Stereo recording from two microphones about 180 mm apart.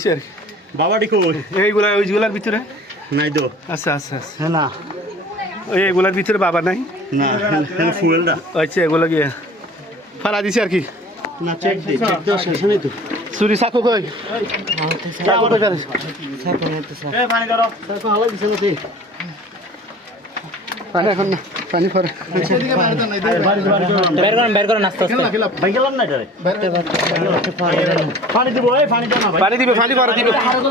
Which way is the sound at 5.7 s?
10° left (ahead or behind).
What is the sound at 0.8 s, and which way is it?
Speech, 65° right (ahead or behind).